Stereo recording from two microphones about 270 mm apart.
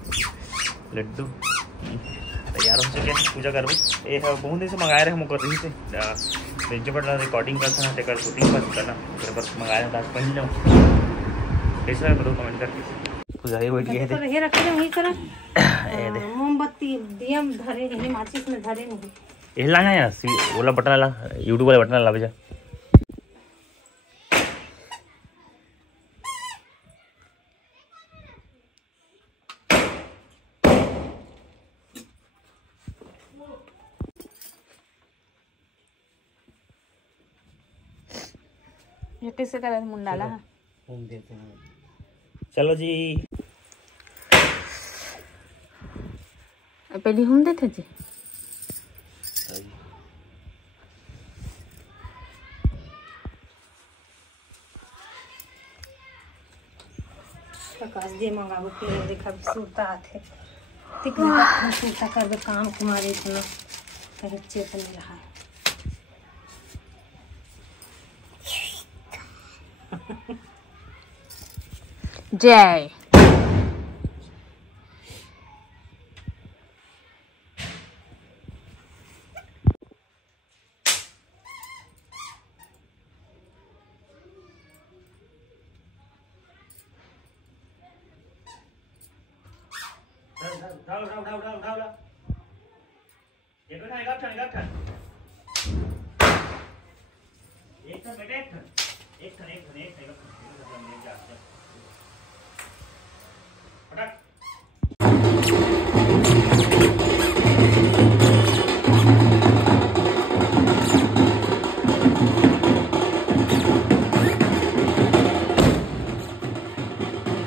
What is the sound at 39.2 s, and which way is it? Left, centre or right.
A woman's voice, centre.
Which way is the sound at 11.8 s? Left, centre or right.
Centre.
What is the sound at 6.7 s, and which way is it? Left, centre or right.
Speech, centre.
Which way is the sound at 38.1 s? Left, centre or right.
Centre.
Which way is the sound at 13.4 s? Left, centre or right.
Centre.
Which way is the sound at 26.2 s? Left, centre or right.
Centre.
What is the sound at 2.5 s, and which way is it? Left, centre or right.
Speech, centre.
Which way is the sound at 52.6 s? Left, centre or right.
Centre.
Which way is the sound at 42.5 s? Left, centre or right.
Left.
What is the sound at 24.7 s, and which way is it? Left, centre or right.
Squeak, centre.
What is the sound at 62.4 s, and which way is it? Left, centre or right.
Speech, left.